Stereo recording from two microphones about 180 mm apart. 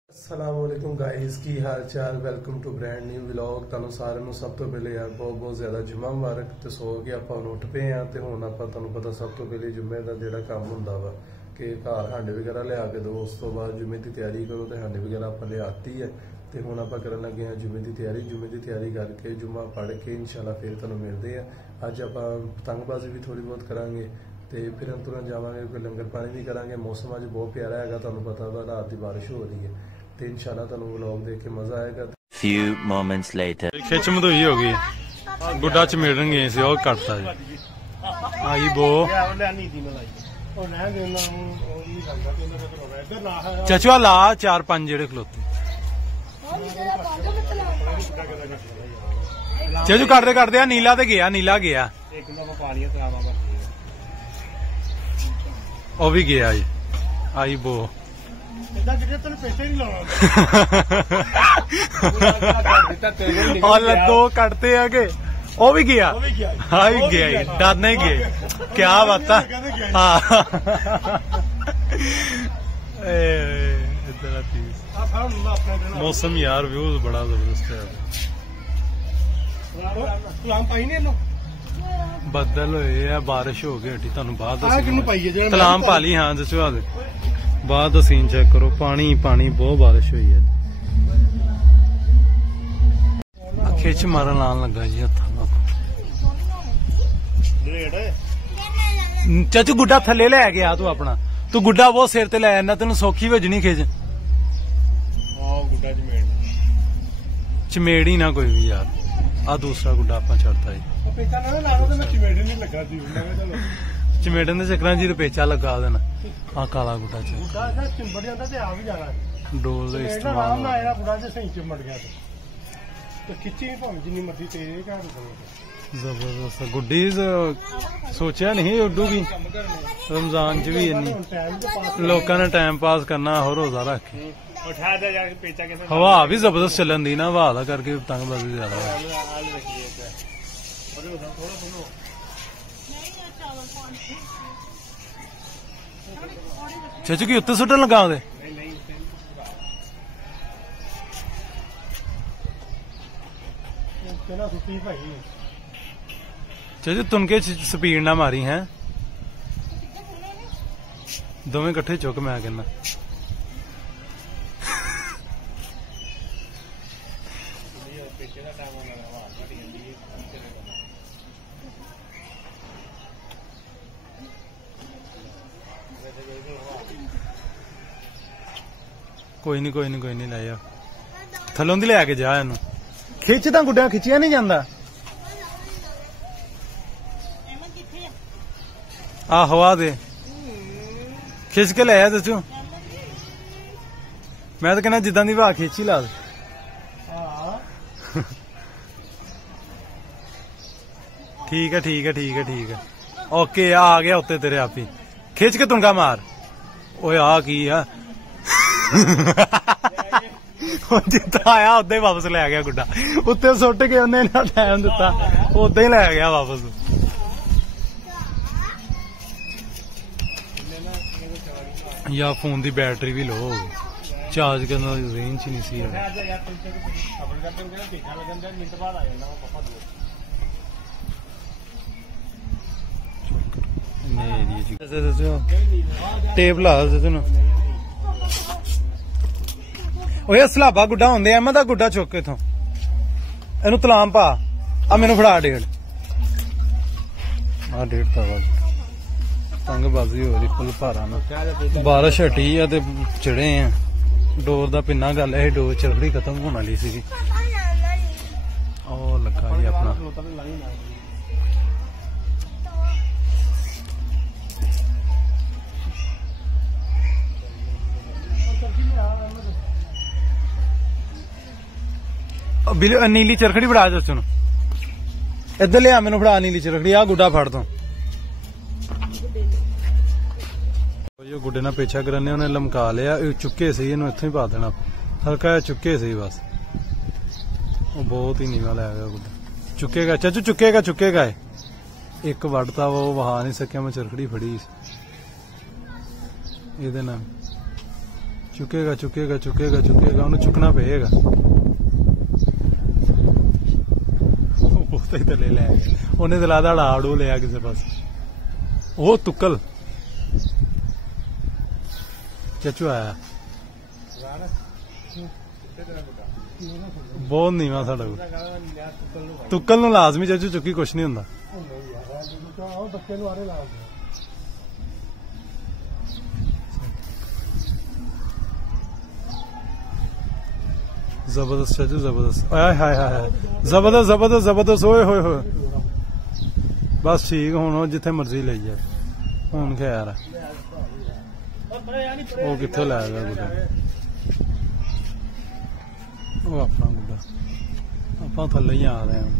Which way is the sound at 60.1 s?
Centre (ahead or behind).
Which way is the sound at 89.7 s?
35° right (ahead or behind).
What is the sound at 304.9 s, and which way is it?
Speech, centre (ahead or behind).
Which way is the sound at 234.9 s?
5° right (ahead or behind).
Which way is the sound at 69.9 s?
Centre (ahead or behind).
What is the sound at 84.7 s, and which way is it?
Speech, 55° right (ahead or behind).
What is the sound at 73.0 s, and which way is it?
Speech, centre (ahead or behind).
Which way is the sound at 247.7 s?
5° right (ahead or behind).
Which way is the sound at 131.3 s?
50° right (ahead or behind).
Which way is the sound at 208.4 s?
Centre (ahead or behind).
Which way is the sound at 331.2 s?
Centre (ahead or behind).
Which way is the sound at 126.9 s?
20° right (ahead or behind).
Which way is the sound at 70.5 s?
15° right (ahead or behind).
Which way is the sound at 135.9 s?
5° right (ahead or behind).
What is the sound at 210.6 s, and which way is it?
Speech, 20° right (ahead or behind).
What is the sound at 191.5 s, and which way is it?
A man's voice, 5° right (ahead or behind).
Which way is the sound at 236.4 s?
5° right (ahead or behind).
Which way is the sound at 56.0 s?
Centre (ahead or behind).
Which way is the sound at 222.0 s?
Centre (ahead or behind).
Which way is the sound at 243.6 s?
10° right (ahead or behind).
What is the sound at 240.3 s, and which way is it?
Speech, 10° right (ahead or behind).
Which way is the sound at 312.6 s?
Centre (ahead or behind).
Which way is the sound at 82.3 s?
10° right (ahead or behind).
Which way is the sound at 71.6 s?
Centre (ahead or behind).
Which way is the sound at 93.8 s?
5° right (ahead or behind).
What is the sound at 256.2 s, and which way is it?
A man's voice, 5° right (ahead or behind).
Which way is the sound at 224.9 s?
15° right (ahead or behind).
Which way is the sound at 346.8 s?
5° left (ahead or behind).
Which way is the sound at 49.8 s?
Centre (ahead or behind).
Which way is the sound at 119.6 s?
5° left (ahead or behind).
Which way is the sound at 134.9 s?
40° right (ahead or behind).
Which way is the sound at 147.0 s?
Centre (ahead or behind).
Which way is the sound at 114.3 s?
Centre (ahead or behind).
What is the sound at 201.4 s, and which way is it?
A man's voice, 10° right (ahead or behind).